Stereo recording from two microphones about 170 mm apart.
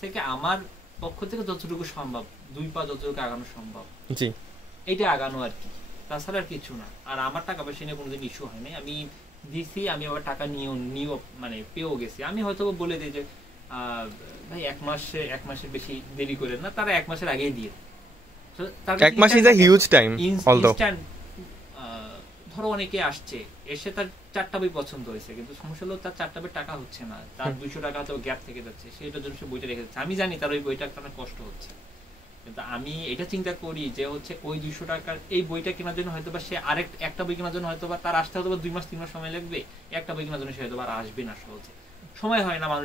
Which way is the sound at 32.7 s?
Centre (ahead or behind).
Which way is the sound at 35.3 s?
10° left (ahead or behind).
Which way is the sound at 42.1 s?
5° left (ahead or behind).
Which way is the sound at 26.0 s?
Centre (ahead or behind).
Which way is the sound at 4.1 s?
30° right (ahead or behind).